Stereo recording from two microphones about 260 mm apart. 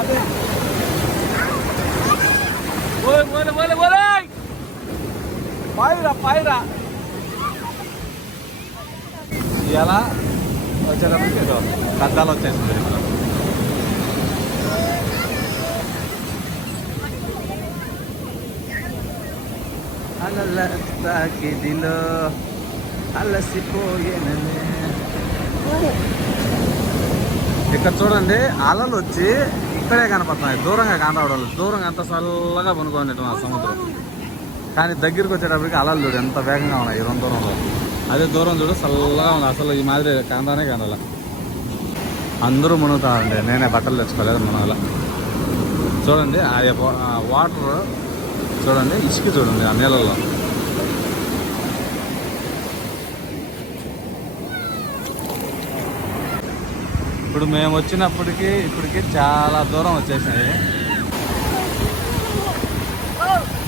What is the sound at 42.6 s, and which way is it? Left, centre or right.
Speech, centre.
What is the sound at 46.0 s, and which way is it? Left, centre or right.
Speech, left.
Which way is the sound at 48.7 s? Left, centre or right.
Centre.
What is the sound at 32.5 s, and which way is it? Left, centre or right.
Speech, centre.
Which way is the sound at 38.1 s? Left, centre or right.
Left.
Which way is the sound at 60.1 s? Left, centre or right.
Right.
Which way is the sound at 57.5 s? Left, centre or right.
Centre.